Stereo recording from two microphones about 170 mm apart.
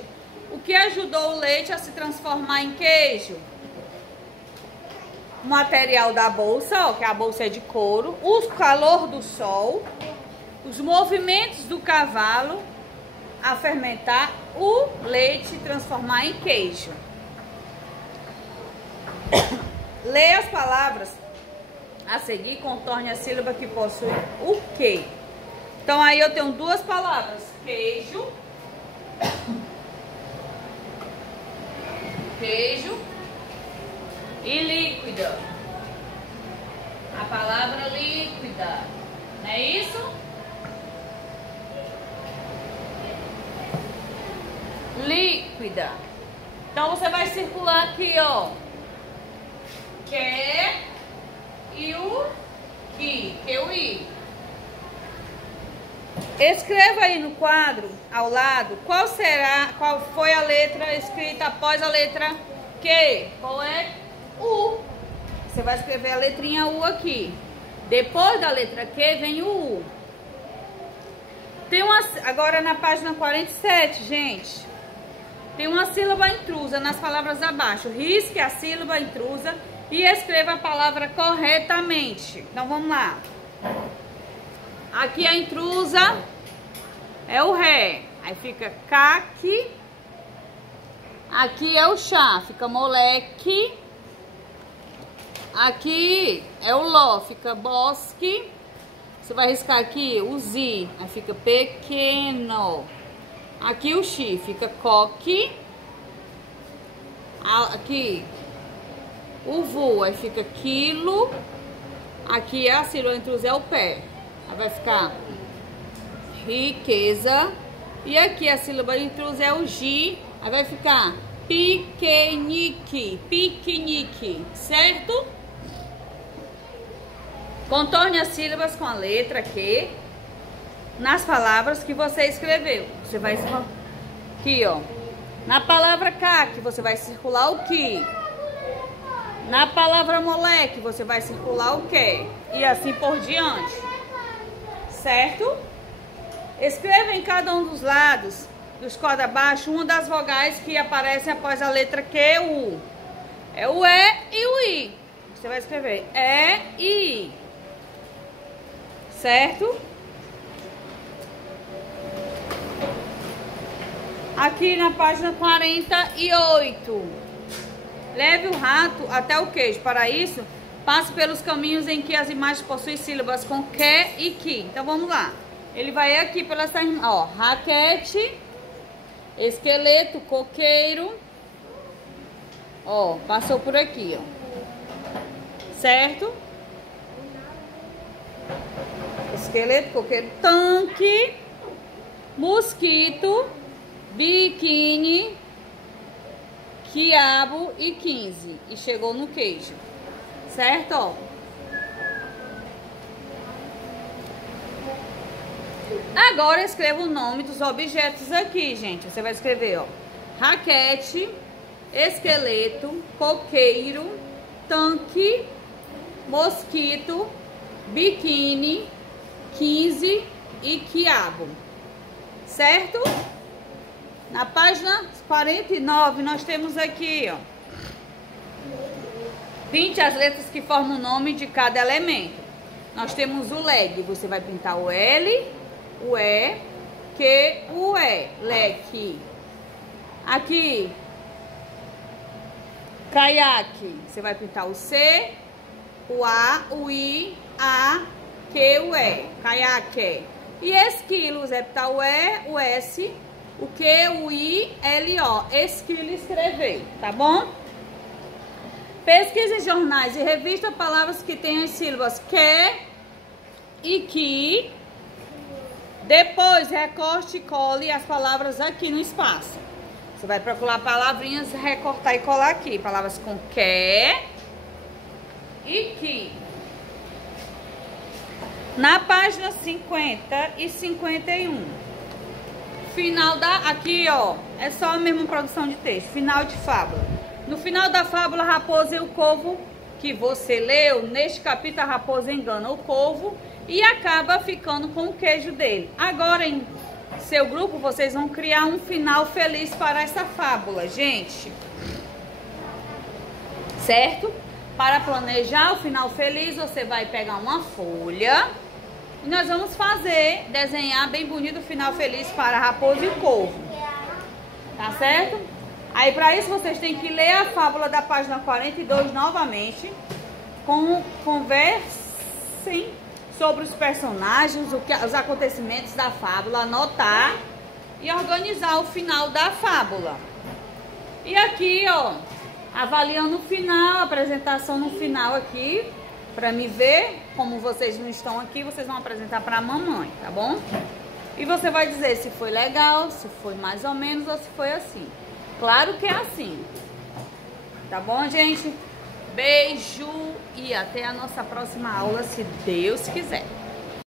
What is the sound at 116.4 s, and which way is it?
A woman's voice, 30° right (ahead or behind).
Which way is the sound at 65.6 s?
15° left (ahead or behind).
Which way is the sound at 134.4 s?
10° left (ahead or behind).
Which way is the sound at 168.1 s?
5° right (ahead or behind).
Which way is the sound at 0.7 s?
5° right (ahead or behind).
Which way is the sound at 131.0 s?
Centre (ahead or behind).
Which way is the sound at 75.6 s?
10° left (ahead or behind).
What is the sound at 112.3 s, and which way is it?
A woman's voice, 35° right (ahead or behind).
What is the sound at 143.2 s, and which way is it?
A woman's voice, 5° right (ahead or behind).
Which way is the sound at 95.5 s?
35° right (ahead or behind).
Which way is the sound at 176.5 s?
10° left (ahead or behind).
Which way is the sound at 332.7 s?
10° left (ahead or behind).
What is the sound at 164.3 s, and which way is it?
A woman's voice, 10° right (ahead or behind).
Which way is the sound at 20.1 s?
15° right (ahead or behind).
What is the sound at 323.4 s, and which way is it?
A woman's voice, 10° left (ahead or behind).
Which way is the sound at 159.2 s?
Centre (ahead or behind).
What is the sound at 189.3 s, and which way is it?
A woman's voice, 15° left (ahead or behind).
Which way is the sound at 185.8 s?
25° left (ahead or behind).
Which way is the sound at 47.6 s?
10° left (ahead or behind).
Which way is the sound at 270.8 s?
Centre (ahead or behind).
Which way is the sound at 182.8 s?
25° left (ahead or behind).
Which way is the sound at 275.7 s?
10° left (ahead or behind).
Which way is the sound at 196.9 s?
25° left (ahead or behind).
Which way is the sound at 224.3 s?
20° left (ahead or behind).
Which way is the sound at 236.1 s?
15° left (ahead or behind).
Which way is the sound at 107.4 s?
35° right (ahead or behind).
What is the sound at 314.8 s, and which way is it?
A woman's voice, 10° left (ahead or behind).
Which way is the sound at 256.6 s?
5° left (ahead or behind).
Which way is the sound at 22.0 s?
15° right (ahead or behind).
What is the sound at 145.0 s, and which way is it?
A woman's voice, 15° right (ahead or behind).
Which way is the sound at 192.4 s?
25° left (ahead or behind).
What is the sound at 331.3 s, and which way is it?
A woman's voice, centre (ahead or behind).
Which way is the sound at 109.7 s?
35° right (ahead or behind).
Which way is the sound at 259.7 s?
15° left (ahead or behind).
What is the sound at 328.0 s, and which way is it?
A woman's voice, 5° right (ahead or behind).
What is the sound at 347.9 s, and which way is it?
A woman's voice, 15° left (ahead or behind).